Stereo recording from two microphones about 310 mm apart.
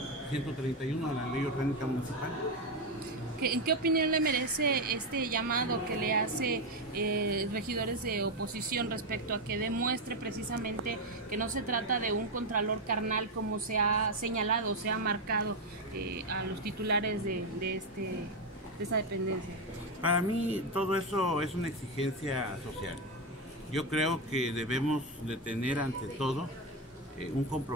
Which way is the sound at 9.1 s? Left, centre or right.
Right.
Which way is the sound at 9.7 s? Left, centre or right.
Right.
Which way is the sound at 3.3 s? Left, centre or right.
Right.